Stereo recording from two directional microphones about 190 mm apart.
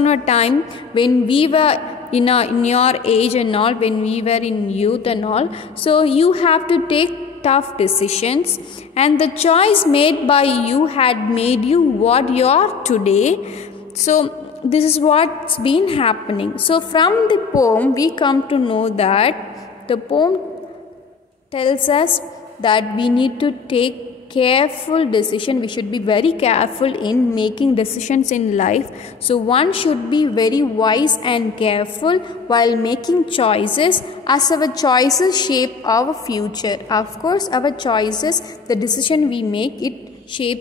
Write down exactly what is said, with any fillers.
a time when we were in, a, in your age and all, when we were in youth and all. So you have to take tough decisions, and the choice made by you had made you what you are today. So this is what's been happening. So from the poem we come to know that the poem tells us that we need to take careful decision. We should be very careful in making decisions in life. So one should be very wise and careful while making choices, as our choices shape our future. Of course, our choices, the decision we make, it shapes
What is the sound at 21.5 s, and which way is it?
A woman's voice, 25° left (ahead or behind).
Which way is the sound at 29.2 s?
30° left (ahead or behind).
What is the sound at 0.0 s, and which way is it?
A woman's voice, 35° left (ahead or behind).